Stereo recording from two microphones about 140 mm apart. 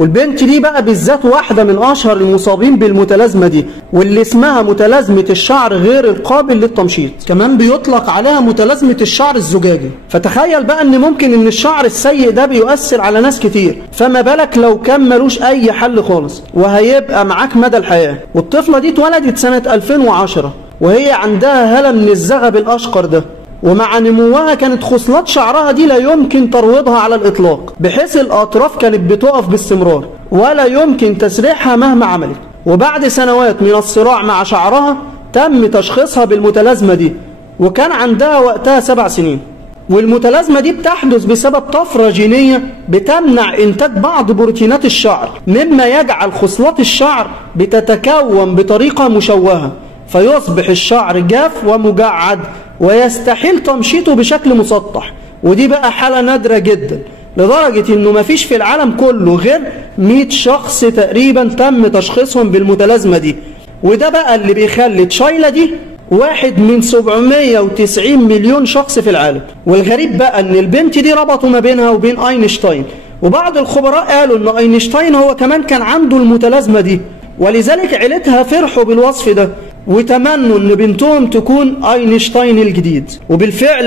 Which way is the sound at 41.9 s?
55° left (ahead or behind).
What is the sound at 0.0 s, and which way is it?
A man's voice, 30° left (ahead or behind).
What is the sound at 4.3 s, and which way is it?
A man's voice, 25° left (ahead or behind).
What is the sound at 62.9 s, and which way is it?
A man's voice, 45° left (ahead or behind).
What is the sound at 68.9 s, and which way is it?
A man's voice, 50° left (ahead or behind).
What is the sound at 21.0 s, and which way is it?
A man's voice, 40° left (ahead or behind).